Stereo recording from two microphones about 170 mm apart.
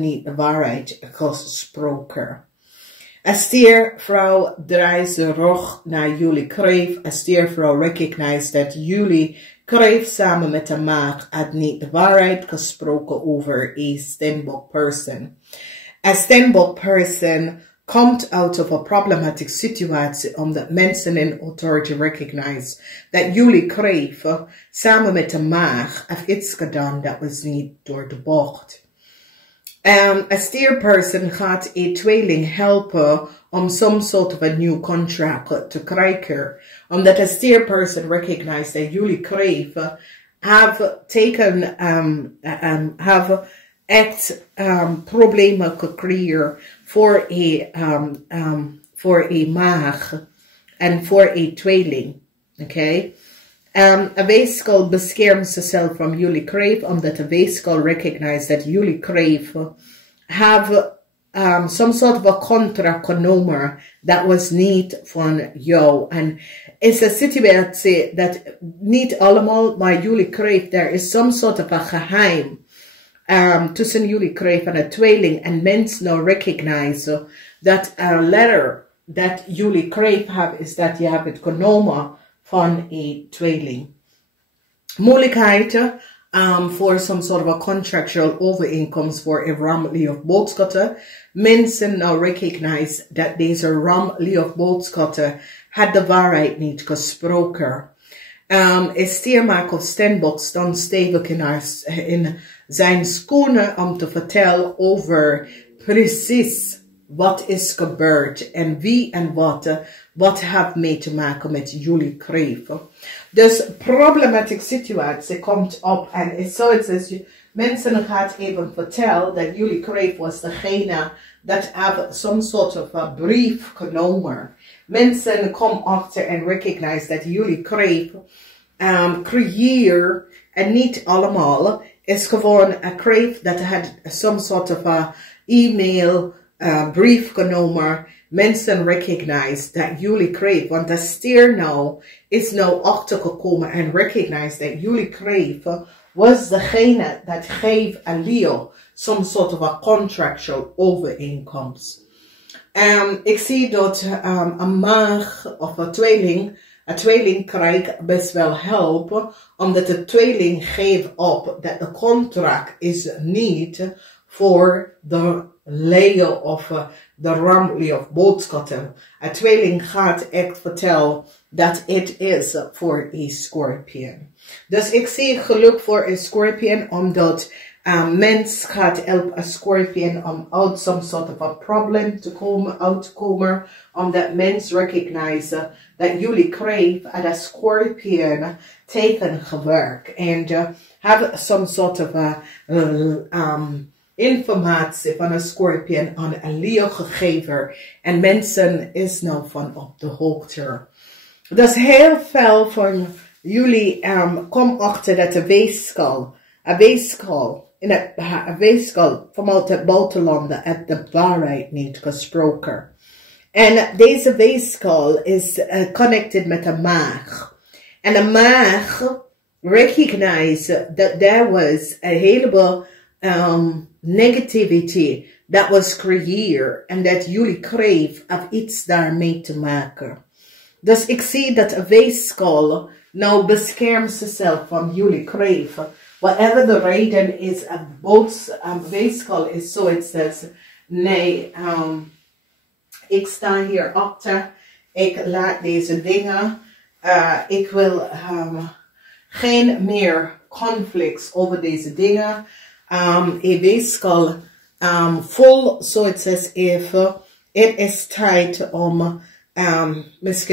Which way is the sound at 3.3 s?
45° left (ahead or behind).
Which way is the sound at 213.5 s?
50° left (ahead or behind).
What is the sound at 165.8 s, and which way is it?
Speech, 45° left (ahead or behind).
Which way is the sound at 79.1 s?
50° left (ahead or behind).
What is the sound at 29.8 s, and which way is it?
Speech, 60° left (ahead or behind).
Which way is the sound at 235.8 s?
5° left (ahead or behind).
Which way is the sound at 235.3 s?
15° left (ahead or behind).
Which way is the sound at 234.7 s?
30° left (ahead or behind).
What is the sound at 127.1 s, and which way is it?
Speech, 45° left (ahead or behind).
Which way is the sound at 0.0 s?
40° left (ahead or behind).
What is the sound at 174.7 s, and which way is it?
Speech, 55° left (ahead or behind).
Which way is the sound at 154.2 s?
35° left (ahead or behind).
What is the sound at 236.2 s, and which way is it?
Speech, 10° right (ahead or behind).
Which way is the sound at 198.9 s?
40° left (ahead or behind).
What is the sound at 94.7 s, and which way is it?
Speech, 60° left (ahead or behind).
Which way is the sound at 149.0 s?
40° left (ahead or behind).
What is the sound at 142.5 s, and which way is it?
Speech, 70° left (ahead or behind).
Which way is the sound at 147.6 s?
10° left (ahead or behind).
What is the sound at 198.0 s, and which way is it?
Speech, 60° left (ahead or behind).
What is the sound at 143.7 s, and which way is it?
Speech, 60° left (ahead or behind).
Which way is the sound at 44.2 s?
65° left (ahead or behind).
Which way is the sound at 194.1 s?
50° left (ahead or behind).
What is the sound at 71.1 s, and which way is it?
Speech, 70° left (ahead or behind).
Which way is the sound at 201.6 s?
45° left (ahead or behind).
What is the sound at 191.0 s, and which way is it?
Speech, 50° left (ahead or behind).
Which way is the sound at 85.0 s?
60° left (ahead or behind).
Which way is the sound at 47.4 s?
65° left (ahead or behind).